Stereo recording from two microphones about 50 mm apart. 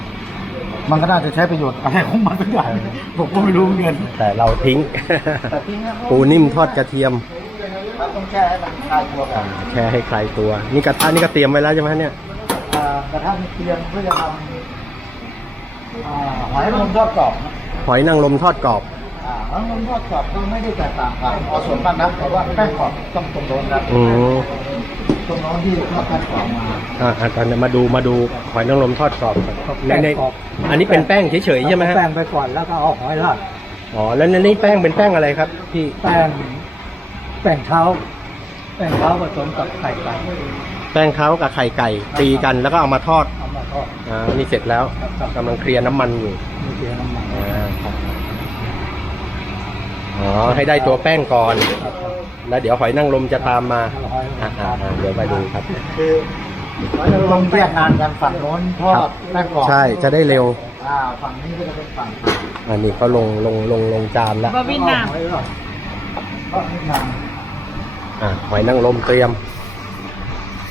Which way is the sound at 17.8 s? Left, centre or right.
Right.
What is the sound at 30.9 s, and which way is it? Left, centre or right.
Speech, right.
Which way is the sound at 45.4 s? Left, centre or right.
Right.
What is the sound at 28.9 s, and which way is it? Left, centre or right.
Speech, right.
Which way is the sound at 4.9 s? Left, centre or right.
Right.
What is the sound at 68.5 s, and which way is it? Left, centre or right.
Speech, right.